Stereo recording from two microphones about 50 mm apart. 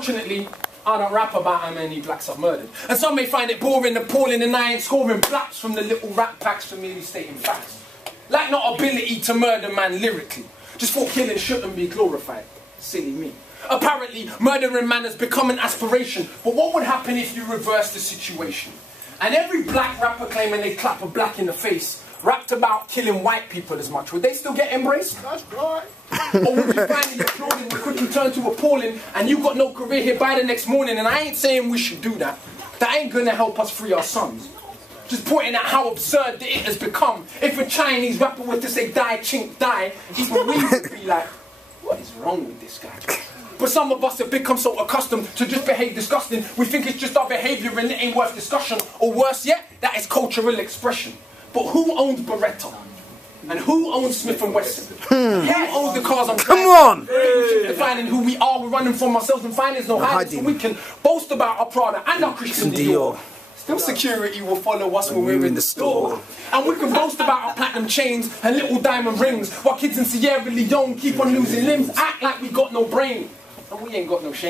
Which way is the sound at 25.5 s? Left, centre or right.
Centre.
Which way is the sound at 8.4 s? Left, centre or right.
Centre.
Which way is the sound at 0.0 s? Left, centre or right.
Centre.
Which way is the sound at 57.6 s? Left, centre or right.
Centre.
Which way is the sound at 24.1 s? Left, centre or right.
Left.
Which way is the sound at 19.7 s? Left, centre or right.
Centre.